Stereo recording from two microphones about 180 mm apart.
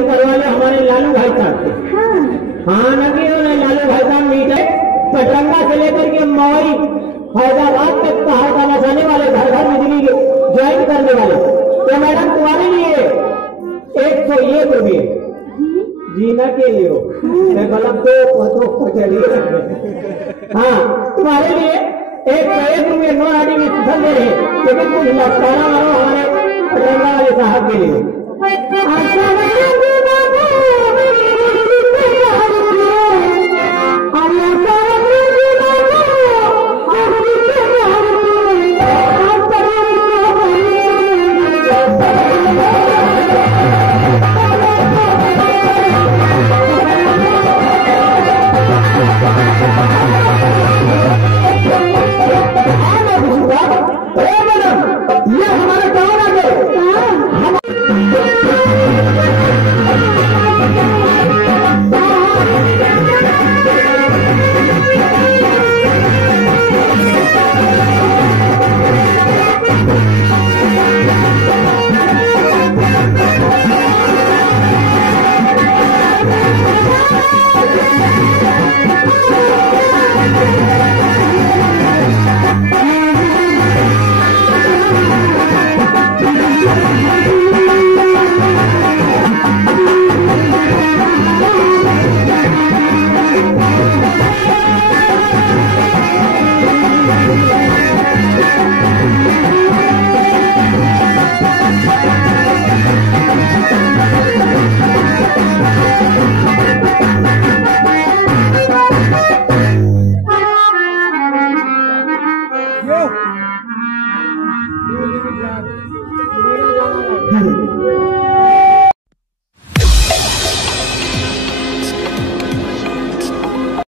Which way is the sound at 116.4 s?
45° right (ahead or behind).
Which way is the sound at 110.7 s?
45° right (ahead or behind).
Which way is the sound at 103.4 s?
45° right (ahead or behind).